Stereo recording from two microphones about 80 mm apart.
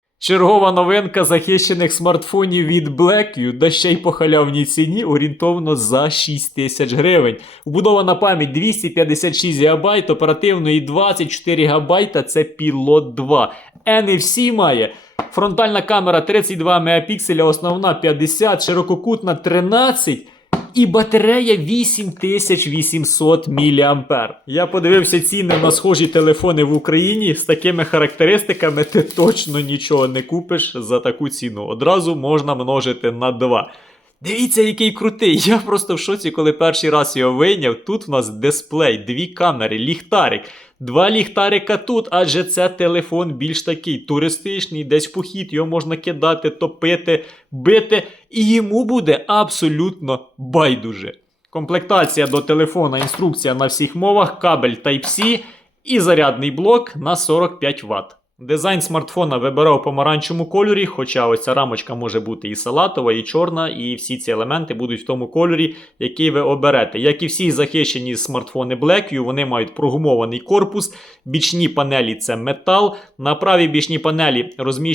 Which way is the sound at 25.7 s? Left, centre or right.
Left.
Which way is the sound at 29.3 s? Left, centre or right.
Left.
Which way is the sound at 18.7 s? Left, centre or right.
Left.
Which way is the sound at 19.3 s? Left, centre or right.
Left.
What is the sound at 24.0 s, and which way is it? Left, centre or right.
Speech, left.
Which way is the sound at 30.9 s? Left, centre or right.
Centre.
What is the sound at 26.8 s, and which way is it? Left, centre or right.
Speech, left.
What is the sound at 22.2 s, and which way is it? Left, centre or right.
Speech, left.